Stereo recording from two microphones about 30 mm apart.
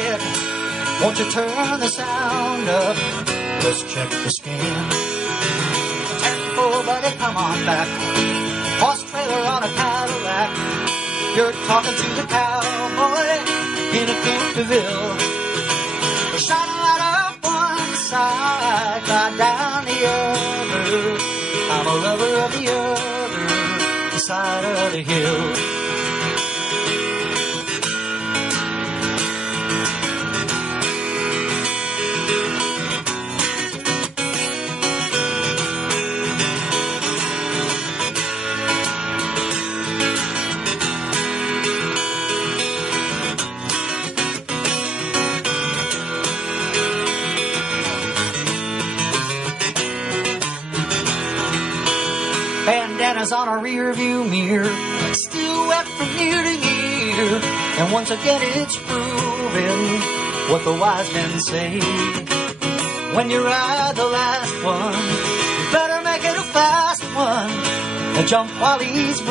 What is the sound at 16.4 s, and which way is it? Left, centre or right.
Music, right.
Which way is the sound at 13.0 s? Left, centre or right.
Right.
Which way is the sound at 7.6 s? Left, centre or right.
Right.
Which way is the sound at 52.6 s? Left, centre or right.
Right.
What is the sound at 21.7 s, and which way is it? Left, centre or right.
Music, right.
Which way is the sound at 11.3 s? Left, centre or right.
Right.